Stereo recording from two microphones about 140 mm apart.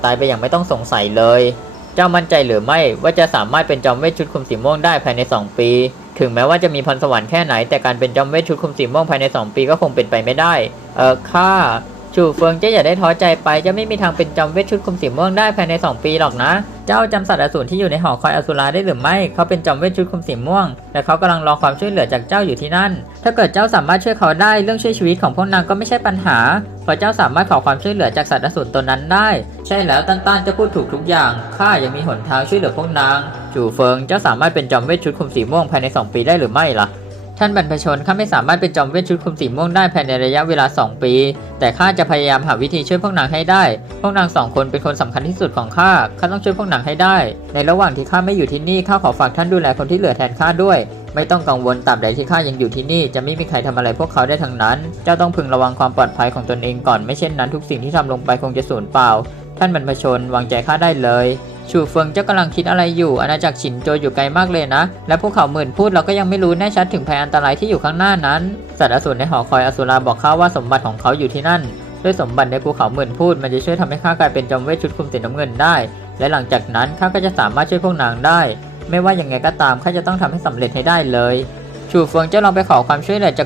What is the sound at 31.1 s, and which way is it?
Speech, 15° right (ahead or behind).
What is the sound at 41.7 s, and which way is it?
Speech, 5° right (ahead or behind).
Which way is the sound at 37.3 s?
5° right (ahead or behind).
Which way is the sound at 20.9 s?
15° right (ahead or behind).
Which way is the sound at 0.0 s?
20° right (ahead or behind).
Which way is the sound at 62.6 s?
5° right (ahead or behind).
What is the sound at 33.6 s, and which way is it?
Speech, 10° right (ahead or behind).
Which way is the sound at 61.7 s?
5° right (ahead or behind).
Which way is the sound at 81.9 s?
Centre (ahead or behind).